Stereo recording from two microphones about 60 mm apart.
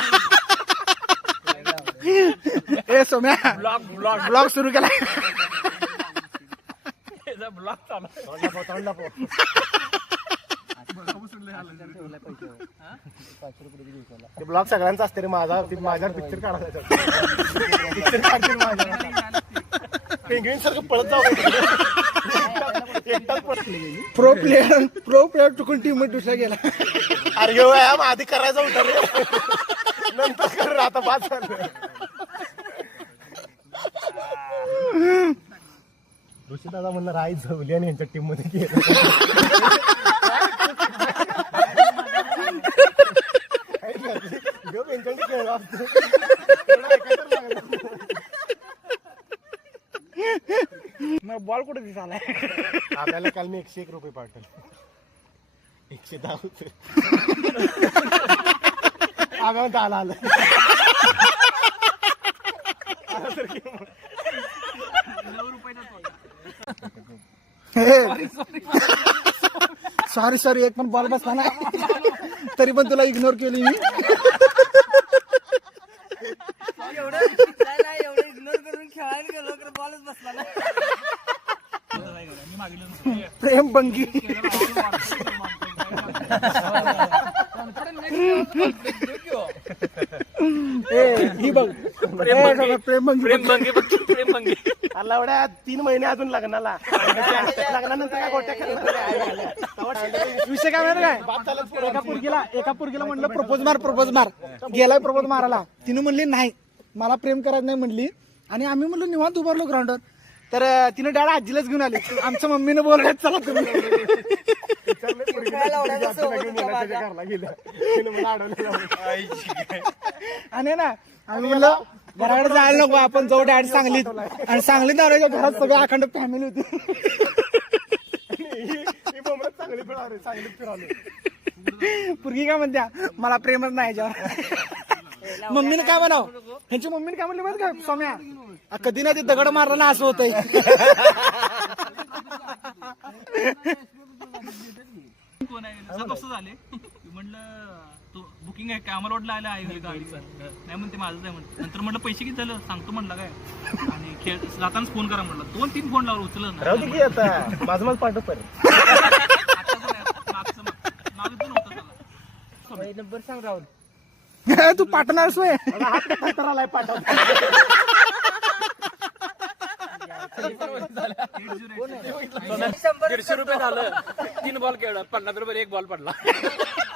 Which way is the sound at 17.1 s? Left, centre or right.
Right.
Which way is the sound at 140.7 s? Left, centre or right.
Right.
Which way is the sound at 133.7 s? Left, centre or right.
Right.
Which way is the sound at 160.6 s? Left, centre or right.
Centre.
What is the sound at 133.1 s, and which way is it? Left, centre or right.
Speech, right.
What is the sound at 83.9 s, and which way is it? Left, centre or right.
Speech, left.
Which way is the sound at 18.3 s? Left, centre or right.
Centre.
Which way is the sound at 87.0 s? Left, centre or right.
Right.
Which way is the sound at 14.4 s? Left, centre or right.
Right.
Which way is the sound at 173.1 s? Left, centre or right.
Right.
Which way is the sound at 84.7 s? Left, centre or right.
Left.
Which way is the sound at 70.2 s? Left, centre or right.
Right.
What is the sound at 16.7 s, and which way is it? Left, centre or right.
Speech, right.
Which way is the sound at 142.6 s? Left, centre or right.
Right.